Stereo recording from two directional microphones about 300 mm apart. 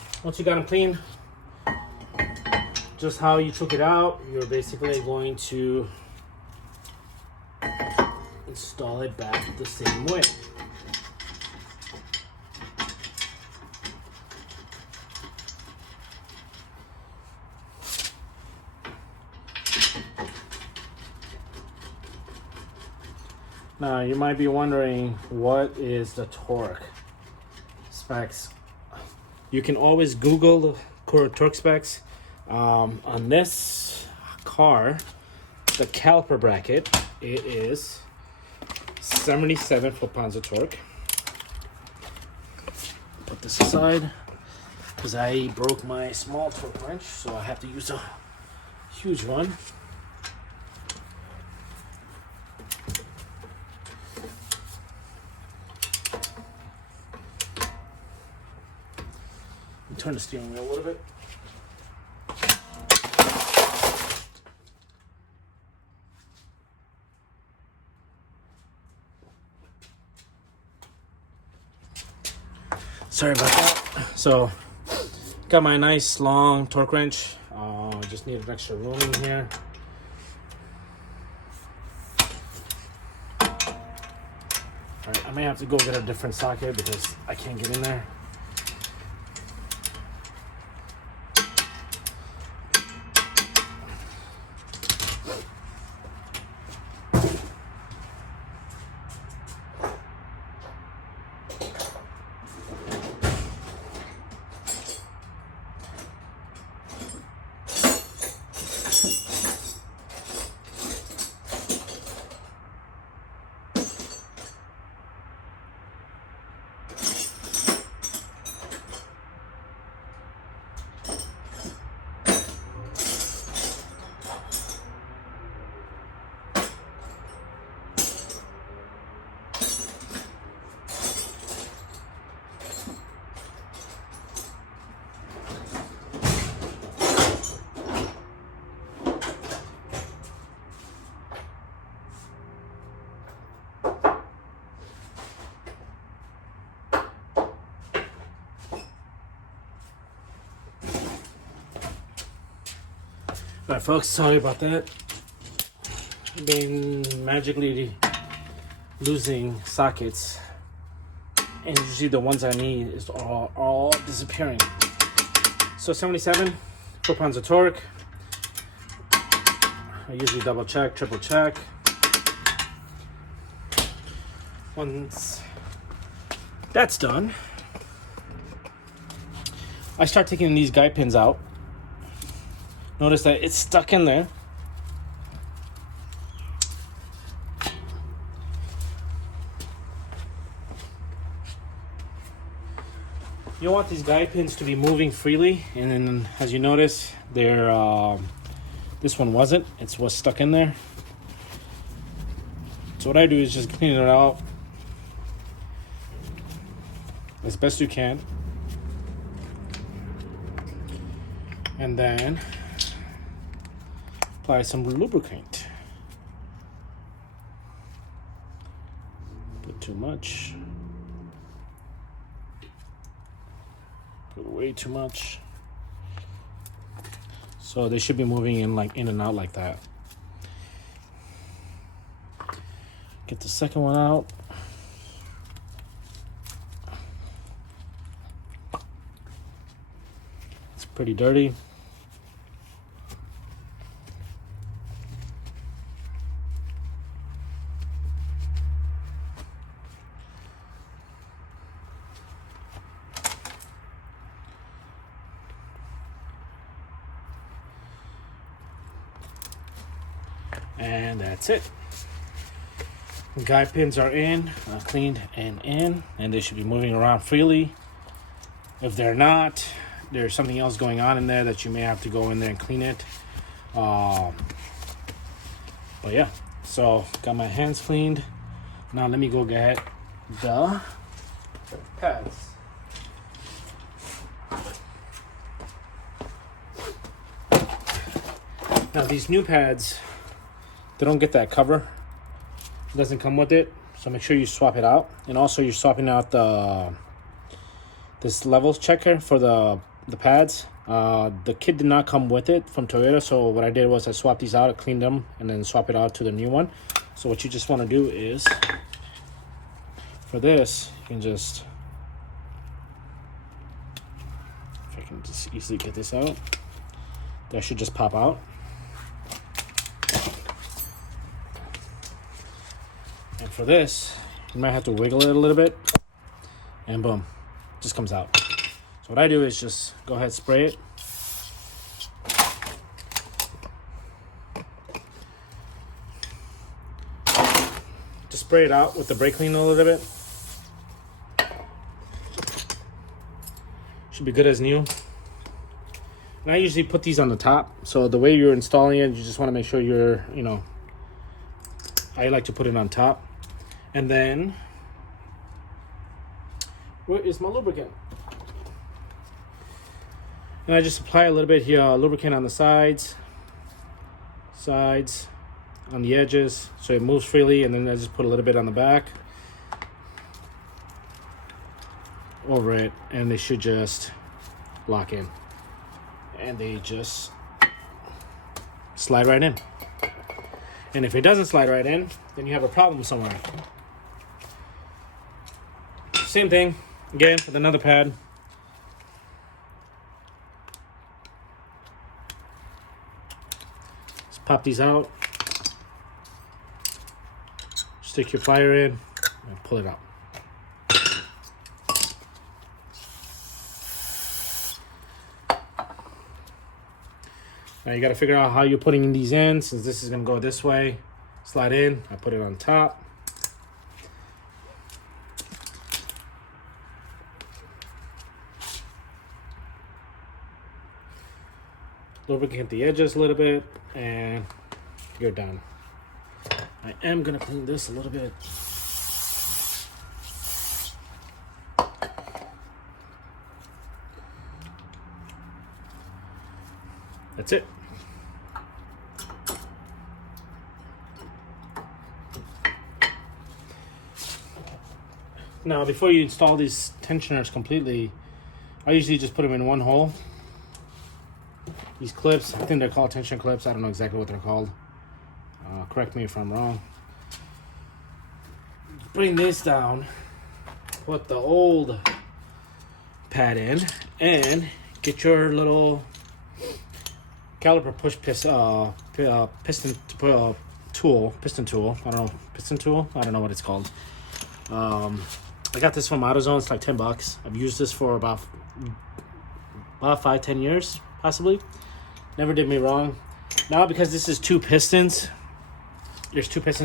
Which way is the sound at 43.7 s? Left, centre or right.
Centre.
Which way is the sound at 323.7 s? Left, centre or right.
Left.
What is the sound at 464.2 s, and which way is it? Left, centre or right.
Speech, left.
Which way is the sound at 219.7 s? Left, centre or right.
Left.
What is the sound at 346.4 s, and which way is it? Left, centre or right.
Speech, left.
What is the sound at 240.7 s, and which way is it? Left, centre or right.
Speech, left.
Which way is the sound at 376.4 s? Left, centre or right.
Left.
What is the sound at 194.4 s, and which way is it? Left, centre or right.
Speech, left.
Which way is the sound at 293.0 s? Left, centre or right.
Left.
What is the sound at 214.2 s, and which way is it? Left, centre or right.
Speech, left.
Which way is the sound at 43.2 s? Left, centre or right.
Centre.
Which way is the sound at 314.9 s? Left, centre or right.
Left.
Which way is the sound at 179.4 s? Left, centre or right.
Left.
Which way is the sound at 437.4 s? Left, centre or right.
Left.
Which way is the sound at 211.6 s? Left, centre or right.
Left.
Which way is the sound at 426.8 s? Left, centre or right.
Left.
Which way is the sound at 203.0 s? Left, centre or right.
Left.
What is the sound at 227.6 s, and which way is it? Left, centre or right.
Speech, centre.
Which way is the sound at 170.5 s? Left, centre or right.
Centre.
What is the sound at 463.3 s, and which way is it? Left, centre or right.
Speech, left.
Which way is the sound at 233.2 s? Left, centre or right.
Left.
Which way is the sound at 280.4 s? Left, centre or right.
Centre.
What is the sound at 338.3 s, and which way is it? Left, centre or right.
Speech, left.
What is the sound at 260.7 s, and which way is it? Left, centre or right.
Speech, left.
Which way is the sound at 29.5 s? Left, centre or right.
Left.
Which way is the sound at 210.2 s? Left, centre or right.
Left.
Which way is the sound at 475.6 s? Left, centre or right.
Centre.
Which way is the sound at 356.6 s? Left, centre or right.
Left.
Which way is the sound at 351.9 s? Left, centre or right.
Left.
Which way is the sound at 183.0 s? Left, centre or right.
Left.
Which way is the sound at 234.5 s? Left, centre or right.
Centre.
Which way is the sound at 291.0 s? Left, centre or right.
Centre.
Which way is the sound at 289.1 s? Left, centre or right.
Left.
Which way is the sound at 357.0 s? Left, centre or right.
Left.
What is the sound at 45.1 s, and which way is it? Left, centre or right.
Speech, centre.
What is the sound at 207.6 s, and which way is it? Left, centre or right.
Speech, left.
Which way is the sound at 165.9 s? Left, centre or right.
Centre.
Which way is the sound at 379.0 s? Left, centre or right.
Left.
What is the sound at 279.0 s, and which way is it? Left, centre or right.
Speech, left.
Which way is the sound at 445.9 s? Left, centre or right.
Left.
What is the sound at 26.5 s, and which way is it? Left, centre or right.
Speech, centre.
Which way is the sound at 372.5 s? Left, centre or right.
Left.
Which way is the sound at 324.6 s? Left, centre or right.
Centre.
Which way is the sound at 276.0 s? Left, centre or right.
Left.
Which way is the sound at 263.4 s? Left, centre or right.
Left.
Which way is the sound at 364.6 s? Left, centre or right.
Left.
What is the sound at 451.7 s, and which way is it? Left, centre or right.
Speech, left.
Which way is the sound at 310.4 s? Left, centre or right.
Left.